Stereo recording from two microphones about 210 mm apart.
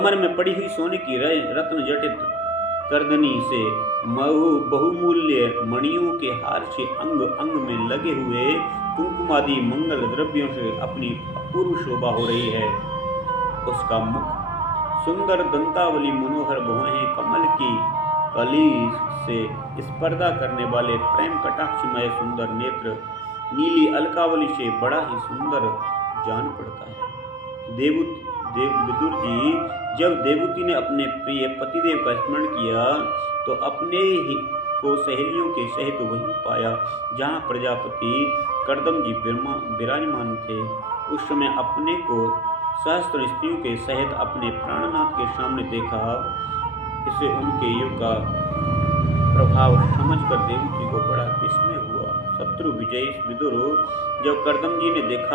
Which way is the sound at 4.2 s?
10° left (ahead or behind).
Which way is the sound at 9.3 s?
10° left (ahead or behind).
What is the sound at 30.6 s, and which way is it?
Speech, 10° left (ahead or behind).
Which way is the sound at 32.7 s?
10° left (ahead or behind).